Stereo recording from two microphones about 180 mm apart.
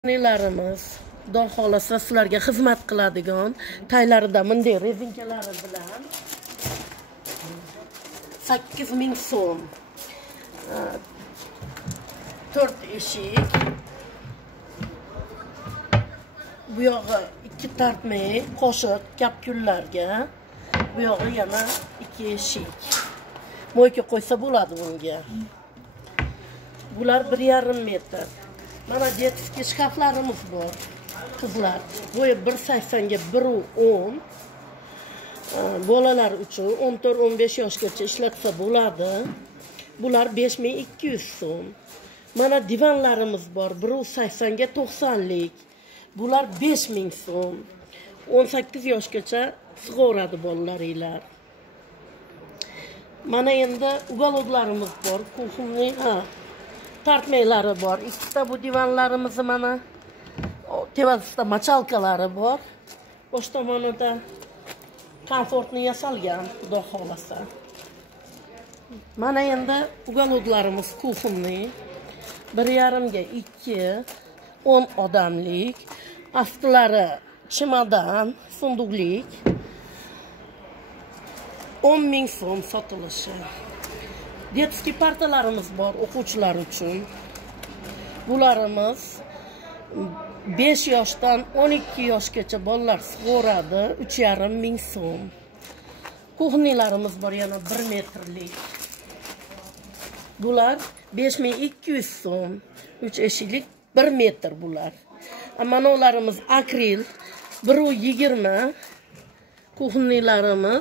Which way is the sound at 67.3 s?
40° left (ahead or behind).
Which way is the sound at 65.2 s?
25° left (ahead or behind).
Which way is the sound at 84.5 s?
60° right (ahead or behind).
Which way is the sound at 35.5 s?
45° left (ahead or behind).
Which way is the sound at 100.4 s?
65° right (ahead or behind).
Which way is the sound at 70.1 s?
60° right (ahead or behind).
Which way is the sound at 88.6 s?
65° right (ahead or behind).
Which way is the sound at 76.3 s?
50° right (ahead or behind).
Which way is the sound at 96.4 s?
60° right (ahead or behind).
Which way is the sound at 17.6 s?
50° left (ahead or behind).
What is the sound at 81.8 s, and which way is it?
Speech, 50° right (ahead or behind).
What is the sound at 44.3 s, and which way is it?
A woman's voice, 45° left (ahead or behind).